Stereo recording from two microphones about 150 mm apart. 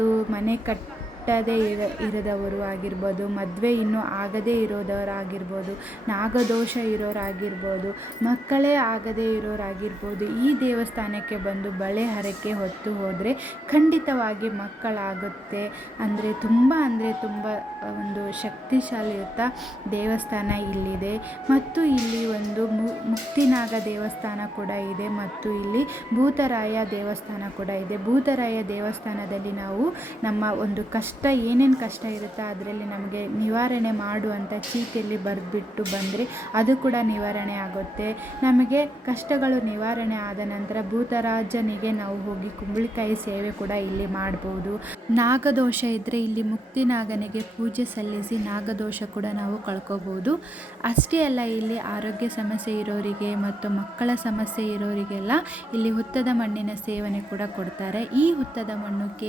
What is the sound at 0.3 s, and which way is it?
A woman's voice, 15° right (ahead or behind).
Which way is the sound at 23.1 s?
15° right (ahead or behind).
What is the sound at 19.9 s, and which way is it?
Speech, 10° right (ahead or behind).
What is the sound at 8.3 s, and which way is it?
A woman's voice, 15° right (ahead or behind).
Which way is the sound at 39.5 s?
15° right (ahead or behind).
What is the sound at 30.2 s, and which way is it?
Speech, 15° right (ahead or behind).